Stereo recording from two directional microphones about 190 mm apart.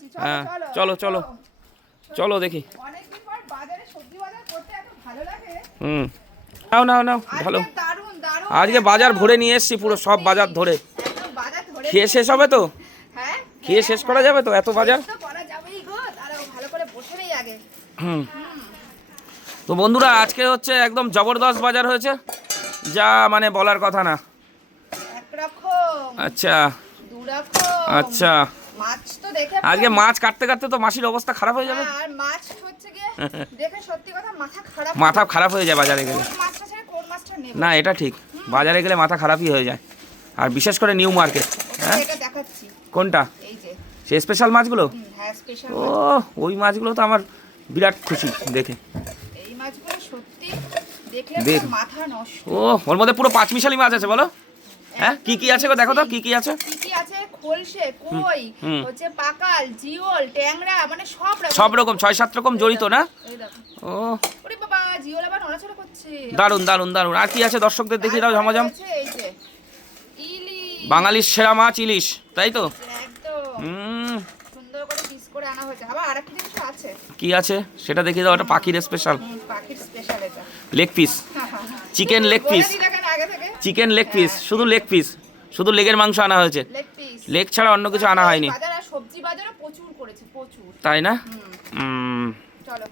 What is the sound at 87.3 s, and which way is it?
A man's voice, 5° right (ahead or behind).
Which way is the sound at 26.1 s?
10° right (ahead or behind).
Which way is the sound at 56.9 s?
30° right (ahead or behind).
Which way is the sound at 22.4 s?
30° left (ahead or behind).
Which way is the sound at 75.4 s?
25° right (ahead or behind).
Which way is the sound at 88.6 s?
20° right (ahead or behind).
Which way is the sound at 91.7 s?
5° right (ahead or behind).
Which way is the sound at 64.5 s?
40° right (ahead or behind).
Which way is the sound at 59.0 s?
35° right (ahead or behind).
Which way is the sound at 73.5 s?
5° right (ahead or behind).